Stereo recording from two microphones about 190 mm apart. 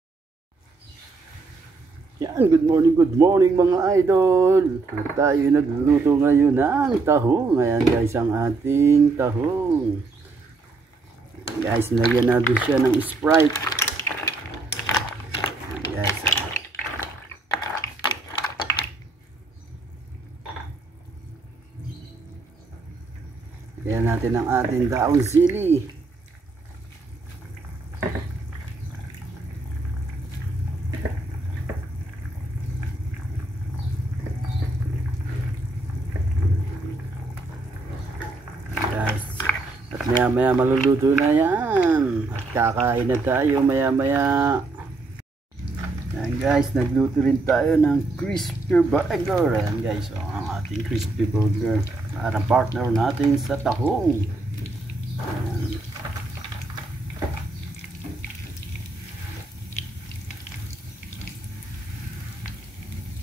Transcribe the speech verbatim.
Yan, good morning, good morning mga idol. At tayo nagluluto ngayon ng tahong. Ayan guys, ang ating tahong. Guys, nilagyan natin siya ng Sprite. Ayan guys. Lagyan natin ang ating daong sili. At maya maya maluluto na yan. At kakain na tayo maya maya. Yan guys, nagluto rin tayo ng crispy burger. Yan guys, oh, ang ating crispy burger. Para partner natin sa tahong. Yan.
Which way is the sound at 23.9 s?
15° right (ahead or behind).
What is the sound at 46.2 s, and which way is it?
Speech, 5° right (ahead or behind).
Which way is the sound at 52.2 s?
5° right (ahead or behind).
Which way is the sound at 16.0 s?
15° left (ahead or behind).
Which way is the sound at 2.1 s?
15° right (ahead or behind).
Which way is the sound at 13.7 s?
15° left (ahead or behind).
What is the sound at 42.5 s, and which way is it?
Speech, 10° right (ahead or behind).